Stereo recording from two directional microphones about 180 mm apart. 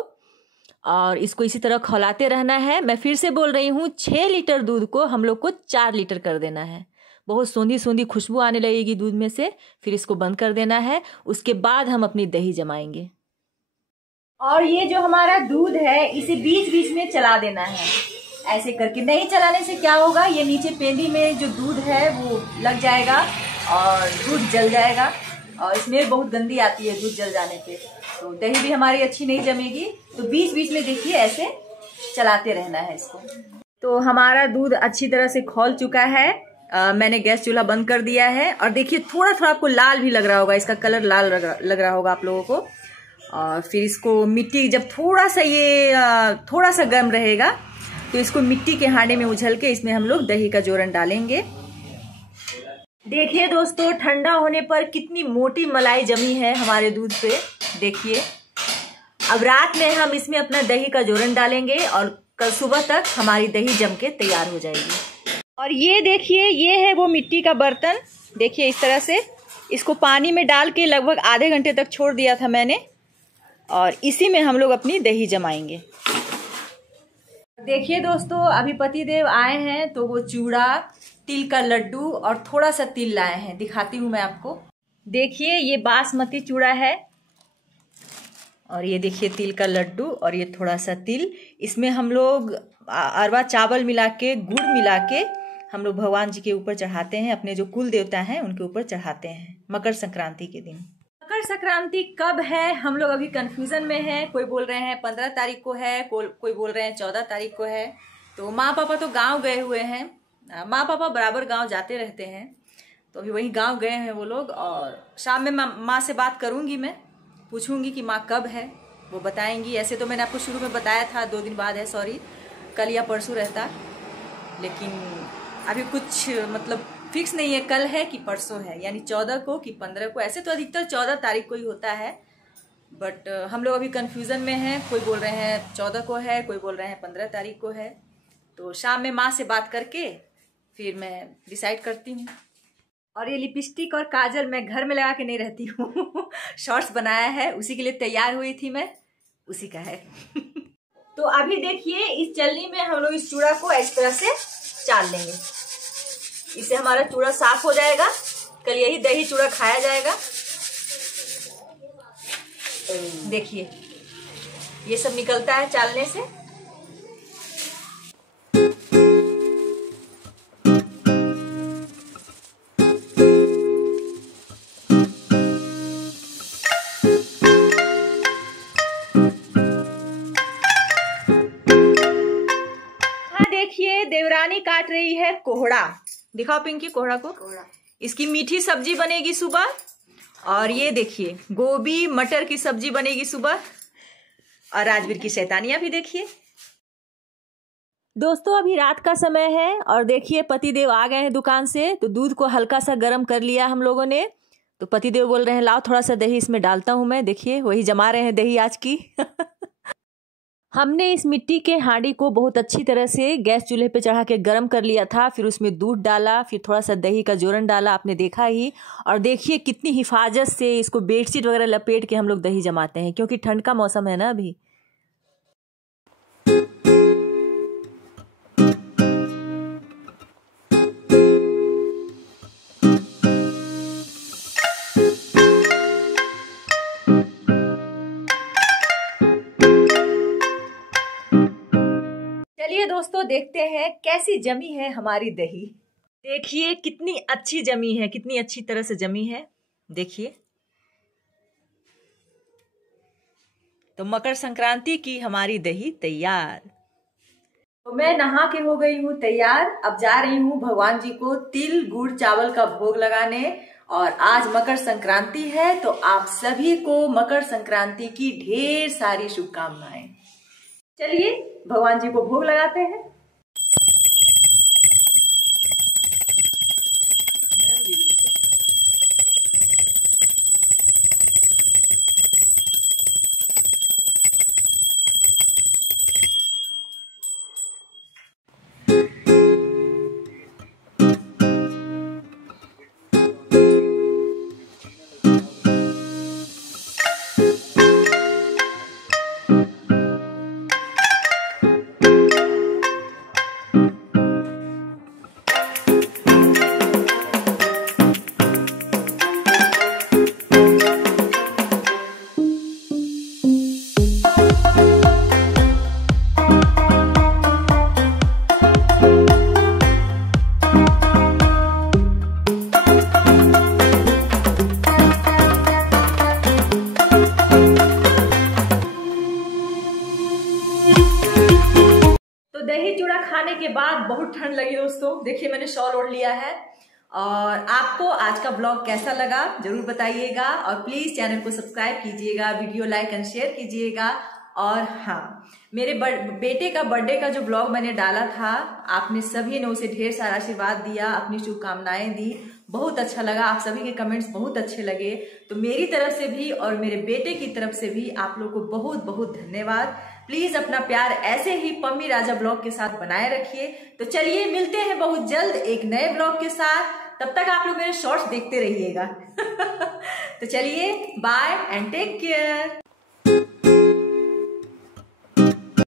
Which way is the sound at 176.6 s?
Centre (ahead or behind).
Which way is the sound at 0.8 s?
30° right (ahead or behind).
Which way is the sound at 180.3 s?
Centre (ahead or behind).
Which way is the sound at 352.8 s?
Centre (ahead or behind).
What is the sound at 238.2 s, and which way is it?
Music, centre (ahead or behind).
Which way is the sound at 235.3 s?
Centre (ahead or behind).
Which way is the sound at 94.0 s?
5° left (ahead or behind).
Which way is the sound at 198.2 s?
35° right (ahead or behind).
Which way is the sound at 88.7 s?
Centre (ahead or behind).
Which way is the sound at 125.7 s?
Centre (ahead or behind).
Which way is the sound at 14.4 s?
10° right (ahead or behind).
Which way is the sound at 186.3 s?
Centre (ahead or behind).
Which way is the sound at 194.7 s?
Centre (ahead or behind).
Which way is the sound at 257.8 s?
Centre (ahead or behind).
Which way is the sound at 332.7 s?
Centre (ahead or behind).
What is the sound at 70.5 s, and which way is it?
Speech, 5° left (ahead or behind).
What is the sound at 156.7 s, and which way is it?
Speech, 5° right (ahead or behind).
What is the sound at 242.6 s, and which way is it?
A woman's voice, centre (ahead or behind).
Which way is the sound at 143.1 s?
Centre (ahead or behind).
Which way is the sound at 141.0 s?
Centre (ahead or behind).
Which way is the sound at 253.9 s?
Centre (ahead or behind).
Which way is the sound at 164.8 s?
Centre (ahead or behind).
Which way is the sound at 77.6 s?
Centre (ahead or behind).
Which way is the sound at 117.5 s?
Centre (ahead or behind).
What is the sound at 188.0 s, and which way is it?
Speech, centre (ahead or behind).